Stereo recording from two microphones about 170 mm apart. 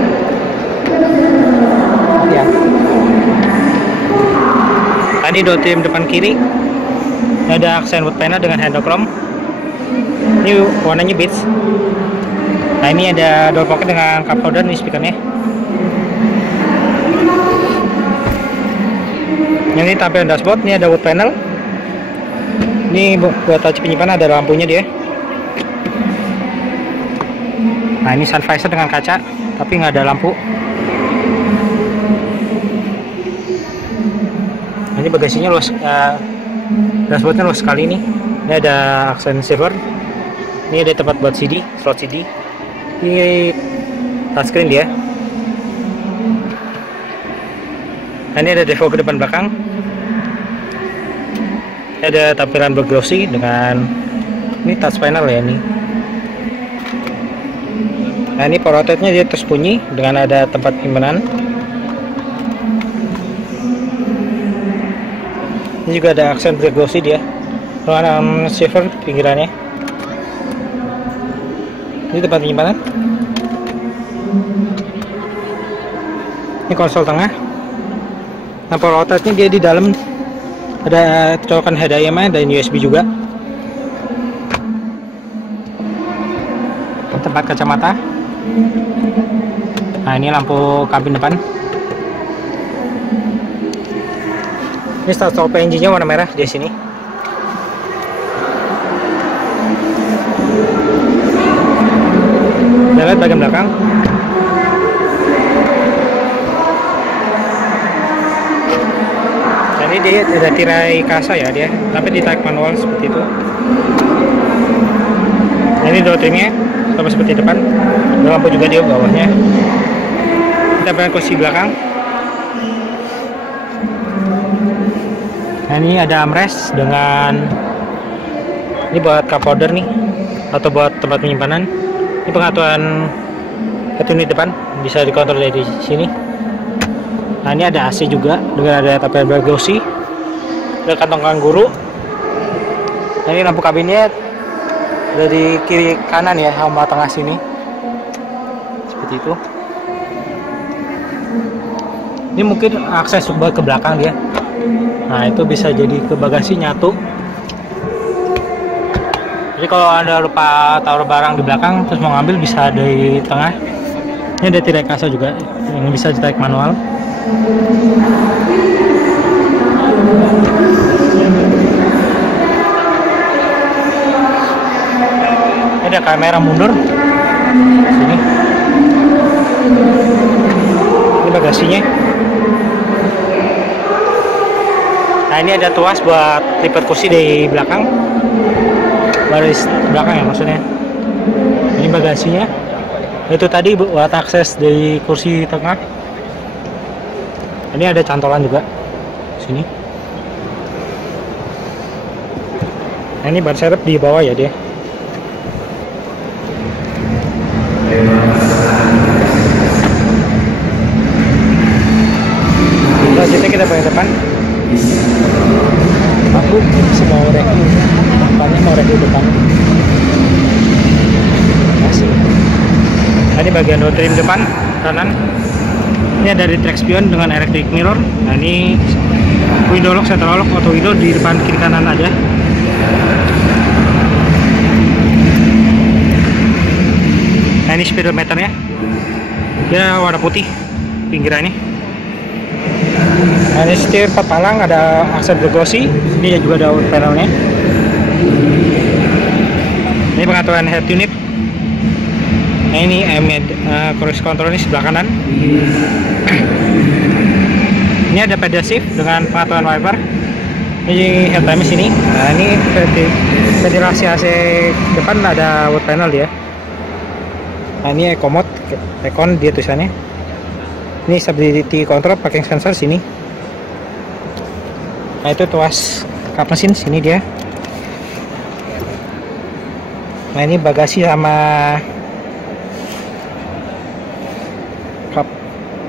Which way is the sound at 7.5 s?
5° left (ahead or behind).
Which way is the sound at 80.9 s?
5° left (ahead or behind).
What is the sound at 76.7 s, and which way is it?
A man's voice, 5° left (ahead or behind).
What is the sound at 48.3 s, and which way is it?
Speech, 10° right (ahead or behind).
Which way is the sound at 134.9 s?
Centre (ahead or behind).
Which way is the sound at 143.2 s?
10° right (ahead or behind).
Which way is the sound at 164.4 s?
10° left (ahead or behind).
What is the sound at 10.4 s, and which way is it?
Speech, 5° left (ahead or behind).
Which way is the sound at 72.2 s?
5° left (ahead or behind).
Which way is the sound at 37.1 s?
10° right (ahead or behind).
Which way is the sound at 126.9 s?
10° left (ahead or behind).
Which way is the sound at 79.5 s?
10° right (ahead or behind).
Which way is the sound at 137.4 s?
5° right (ahead or behind).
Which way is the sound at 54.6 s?
20° right (ahead or behind).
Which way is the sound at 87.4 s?
5° right (ahead or behind).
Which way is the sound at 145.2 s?
15° right (ahead or behind).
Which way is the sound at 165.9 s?
20° left (ahead or behind).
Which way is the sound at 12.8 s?
Centre (ahead or behind).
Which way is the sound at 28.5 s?
5° right (ahead or behind).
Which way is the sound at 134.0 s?
15° right (ahead or behind).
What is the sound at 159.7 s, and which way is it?
Speech, 10° left (ahead or behind).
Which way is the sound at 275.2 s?
5° right (ahead or behind).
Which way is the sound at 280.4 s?
Centre (ahead or behind).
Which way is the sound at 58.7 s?
Centre (ahead or behind).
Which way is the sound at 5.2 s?
Centre (ahead or behind).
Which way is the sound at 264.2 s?
15° left (ahead or behind).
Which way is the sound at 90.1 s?
Centre (ahead or behind).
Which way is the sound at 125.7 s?
20° right (ahead or behind).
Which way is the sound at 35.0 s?
15° right (ahead or behind).